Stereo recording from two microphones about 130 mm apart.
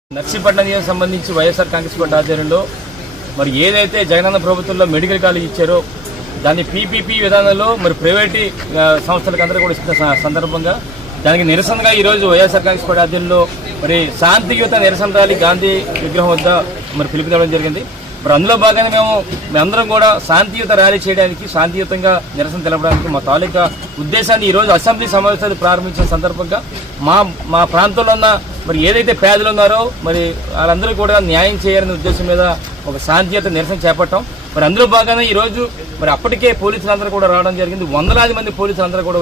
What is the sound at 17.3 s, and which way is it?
Speech, 30° right (ahead or behind).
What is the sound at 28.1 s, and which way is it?
Speech, 40° right (ahead or behind).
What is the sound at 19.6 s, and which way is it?
Speech, 30° right (ahead or behind).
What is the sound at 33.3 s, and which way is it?
Speech, 45° right (ahead or behind).